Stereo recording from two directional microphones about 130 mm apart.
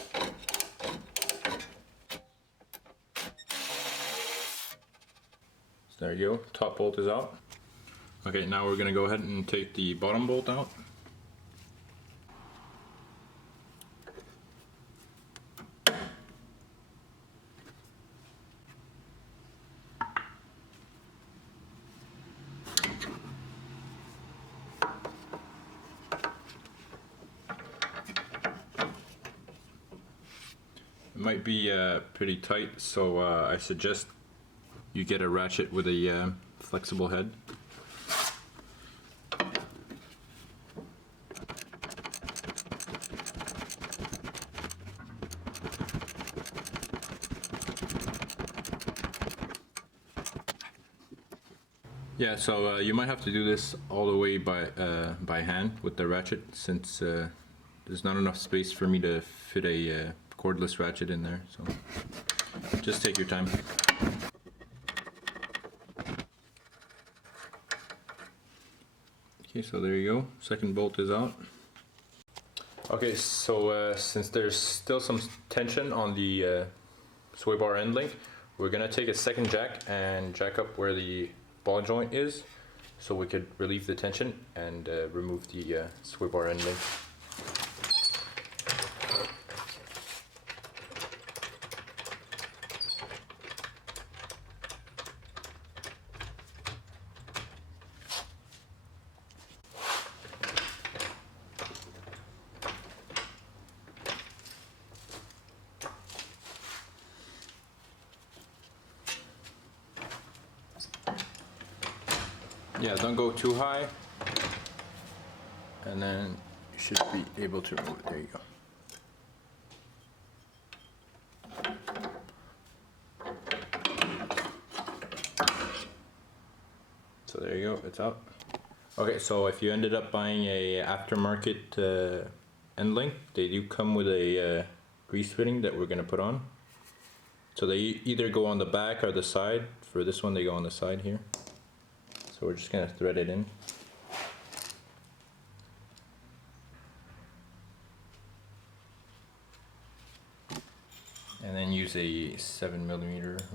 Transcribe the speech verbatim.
So there you go, top bolt is out. Okay, now we're going to go ahead and take the bottom bolt out. It might be uh, pretty tight, so uh, I suggest you get a ratchet with a uh, flexible head. Yeah, so uh, you might have to do this all the way by uh, by hand with the ratchet, since uh, there's not enough space for me to fit a uh, cordless ratchet in there. So just take your time. Okay, so there you go. Second bolt is out. Okay, so uh, since there's still some tension on the uh, sway bar end link, we're gonna take a second jack and jack up where the ball joint is, so we could relieve the tension and uh, remove the uh, sway bar end link. Yeah, don't go too high, and then you should be able to remove it. There you go. So there you go, it's out. Okay, so if you ended up buying a aftermarket uh, end link, they do come with a uh, grease fitting that we're going to put on. So they either go on the back or the side. For this one, they go on the side here. So we're just going to thread it in. And then use a seven millimeter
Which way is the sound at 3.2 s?
5° left (ahead or behind).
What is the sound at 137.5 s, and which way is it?
Speech, 35° left (ahead or behind).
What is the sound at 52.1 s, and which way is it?
Speech, 30° left (ahead or behind).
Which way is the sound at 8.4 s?
35° left (ahead or behind).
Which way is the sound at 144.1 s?
25° left (ahead or behind).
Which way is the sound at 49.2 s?
10° right (ahead or behind).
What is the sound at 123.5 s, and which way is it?
Mechanisms, 5° left (ahead or behind).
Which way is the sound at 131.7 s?
35° left (ahead or behind).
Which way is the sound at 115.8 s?
30° left (ahead or behind).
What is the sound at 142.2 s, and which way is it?
Speech, 30° left (ahead or behind).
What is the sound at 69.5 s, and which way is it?
Speech, 35° left (ahead or behind).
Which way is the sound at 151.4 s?
35° left (ahead or behind).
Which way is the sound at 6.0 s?
40° left (ahead or behind).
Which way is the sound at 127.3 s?
25° left (ahead or behind).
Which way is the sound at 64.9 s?
5° left (ahead or behind).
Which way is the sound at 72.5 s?
40° left (ahead or behind).